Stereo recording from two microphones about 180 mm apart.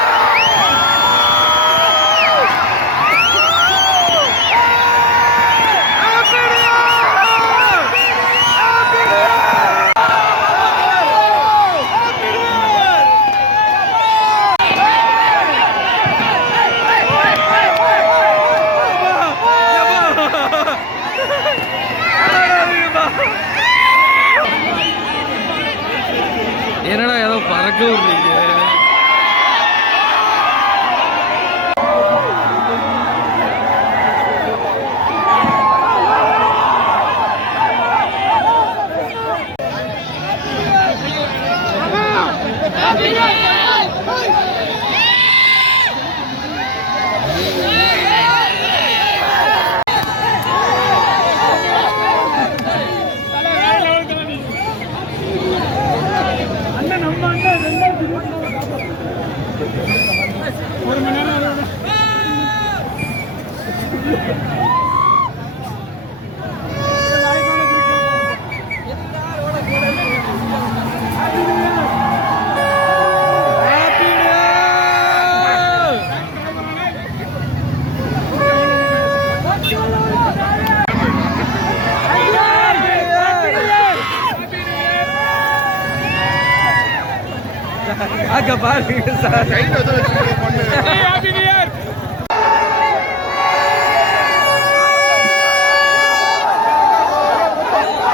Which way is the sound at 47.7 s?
55° right (ahead or behind).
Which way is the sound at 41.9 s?
5° left (ahead or behind).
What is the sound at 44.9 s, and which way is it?
Crowd, 35° right (ahead or behind).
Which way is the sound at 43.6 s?
25° right (ahead or behind).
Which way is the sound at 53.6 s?
55° left (ahead or behind).